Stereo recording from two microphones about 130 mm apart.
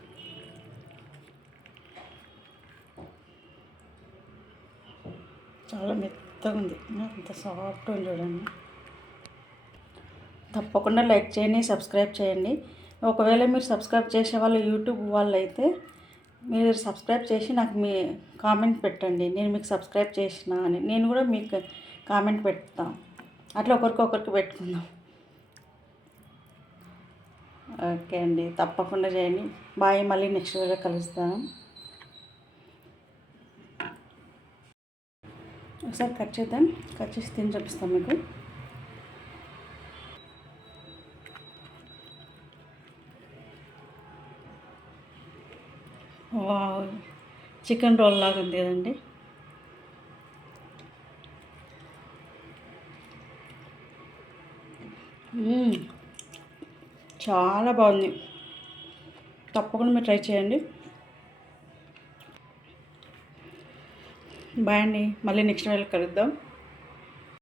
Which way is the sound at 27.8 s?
5° right (ahead or behind).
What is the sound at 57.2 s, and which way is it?
Speech, 5° right (ahead or behind).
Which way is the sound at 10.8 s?
5° right (ahead or behind).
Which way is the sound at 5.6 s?
Centre (ahead or behind).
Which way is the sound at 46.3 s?
Centre (ahead or behind).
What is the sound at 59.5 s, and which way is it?
Speech, centre (ahead or behind).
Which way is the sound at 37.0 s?
20° left (ahead or behind).